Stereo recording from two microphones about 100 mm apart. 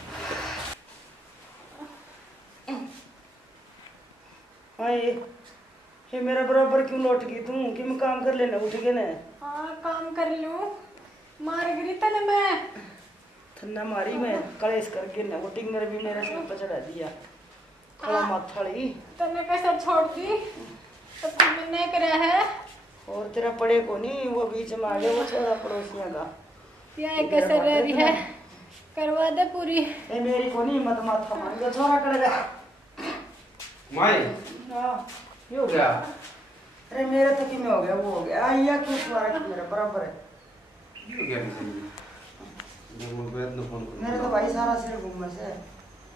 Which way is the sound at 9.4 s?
10° right (ahead or behind).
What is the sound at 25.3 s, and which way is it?
A woman's voice, 15° right (ahead or behind).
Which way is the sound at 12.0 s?
5° right (ahead or behind).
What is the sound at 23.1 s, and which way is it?
A man's voice, 10° left (ahead or behind).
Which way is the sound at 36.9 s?
Centre (ahead or behind).